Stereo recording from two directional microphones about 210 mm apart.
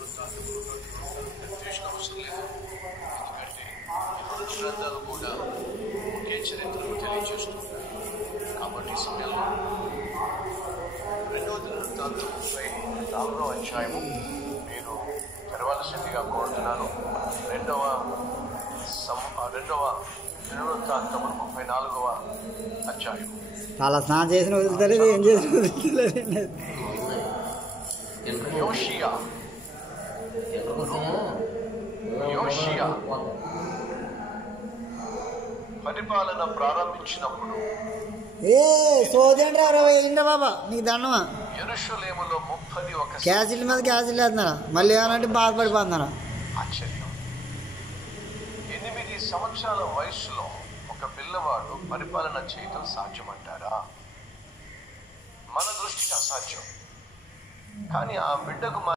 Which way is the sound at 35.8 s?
Centre (ahead or behind).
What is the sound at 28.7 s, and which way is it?
A man's voice, centre (ahead or behind).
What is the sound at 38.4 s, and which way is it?
Speech, 20° right (ahead or behind).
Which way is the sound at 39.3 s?
25° right (ahead or behind).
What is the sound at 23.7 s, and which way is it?
A man's voice, 5° right (ahead or behind).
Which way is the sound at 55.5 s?
Centre (ahead or behind).